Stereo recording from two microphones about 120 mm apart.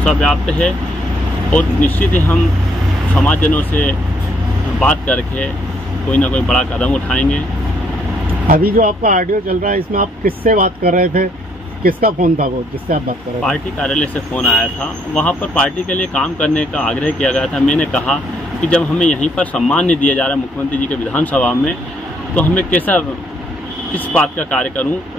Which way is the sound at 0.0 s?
5° left (ahead or behind).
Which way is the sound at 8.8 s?
90° right.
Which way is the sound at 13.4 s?
10° left (ahead or behind).